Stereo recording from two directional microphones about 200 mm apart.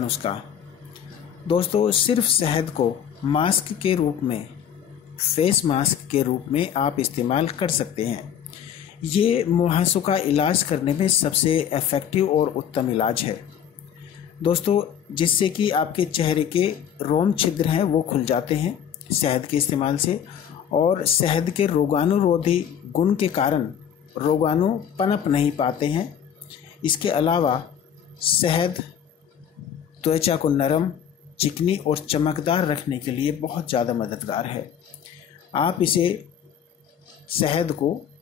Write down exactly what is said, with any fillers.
नुस्खा। दोस्तों, सिर्फ शहद को मास्क के रूप में, फेस मास्क के रूप में आप इस्तेमाल कर सकते हैं। ये मुहासों का इलाज करने में सबसे इफ़ेक्टिव और उत्तम इलाज है दोस्तों, जिससे कि आपके चेहरे के रोम छिद्र हैं वो खुल जाते हैं शहद के इस्तेमाल से, और शहद के रोगाणुरोधी गुण के कारण रोगाणु पनप नहीं पाते हैं। इसके अलावा शहद त्वचा को नरम, चिकनी और चमकदार रखने के लिए बहुत ज़्यादा मददगार है। आप इसे शहद को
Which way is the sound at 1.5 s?
30° left (ahead or behind).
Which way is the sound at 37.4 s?
30° left (ahead or behind).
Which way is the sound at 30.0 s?
30° left (ahead or behind).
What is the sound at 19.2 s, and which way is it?
Speech, 30° left (ahead or behind).